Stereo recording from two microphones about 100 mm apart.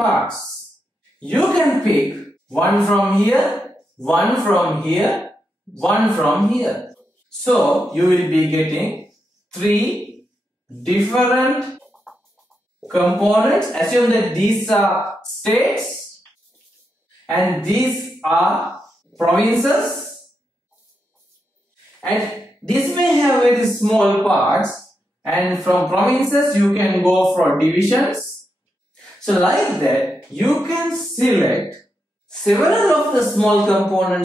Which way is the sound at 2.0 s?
5° left (ahead or behind).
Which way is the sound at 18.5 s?
Centre (ahead or behind).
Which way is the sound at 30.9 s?
5° left (ahead or behind).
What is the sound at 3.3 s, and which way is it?
A man's voice, centre (ahead or behind).